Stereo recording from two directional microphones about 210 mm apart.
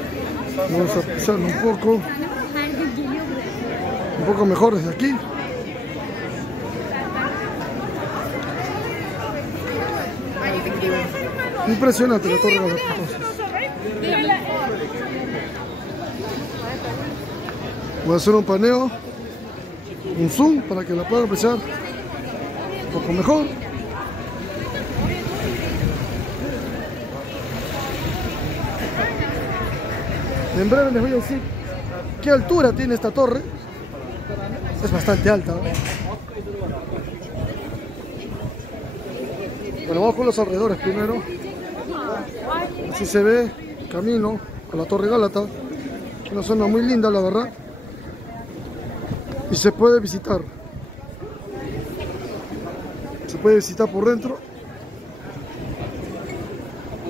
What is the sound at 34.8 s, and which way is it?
Speech, centre (ahead or behind).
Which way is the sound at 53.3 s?
Centre (ahead or behind).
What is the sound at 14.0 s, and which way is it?
Chatter, 50° right (ahead or behind).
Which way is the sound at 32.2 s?
5° left (ahead or behind).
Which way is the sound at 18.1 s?
Centre (ahead or behind).